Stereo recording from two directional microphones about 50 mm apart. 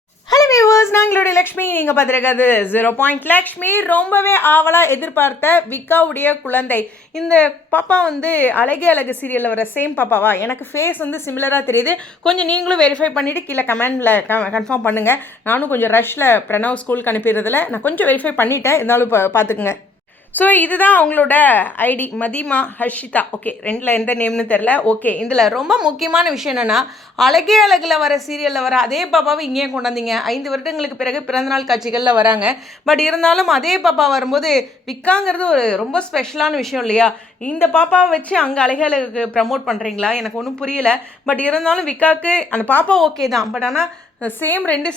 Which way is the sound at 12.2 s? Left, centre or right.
Centre.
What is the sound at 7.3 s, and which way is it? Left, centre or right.
A woman's voice, left.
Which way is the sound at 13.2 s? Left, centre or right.
Left.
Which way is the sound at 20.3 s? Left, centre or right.
Left.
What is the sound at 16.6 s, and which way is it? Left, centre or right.
A woman's voice, left.